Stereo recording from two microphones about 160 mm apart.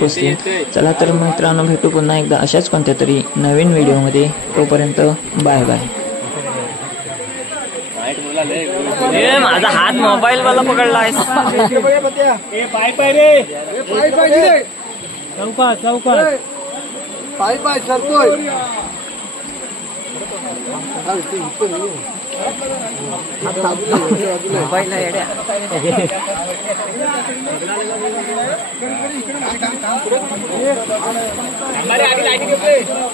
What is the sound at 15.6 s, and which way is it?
Speech, 30° left (ahead or behind).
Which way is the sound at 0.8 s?
55° left (ahead or behind).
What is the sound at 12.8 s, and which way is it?
Speech, 45° left (ahead or behind).